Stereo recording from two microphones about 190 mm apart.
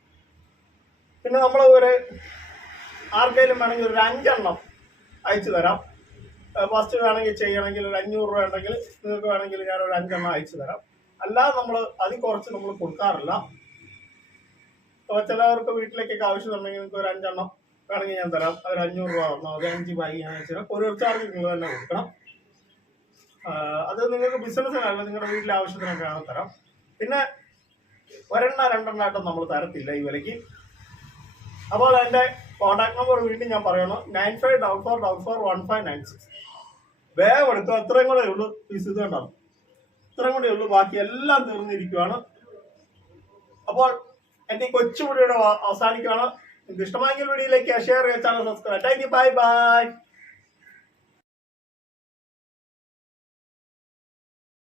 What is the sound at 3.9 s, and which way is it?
A man's voice, 15° left (ahead or behind).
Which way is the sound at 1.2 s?
15° left (ahead or behind).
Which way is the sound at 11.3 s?
20° left (ahead or behind).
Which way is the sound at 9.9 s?
20° left (ahead or behind).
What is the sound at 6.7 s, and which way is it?
A man's voice, 15° left (ahead or behind).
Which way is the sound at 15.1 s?
20° left (ahead or behind).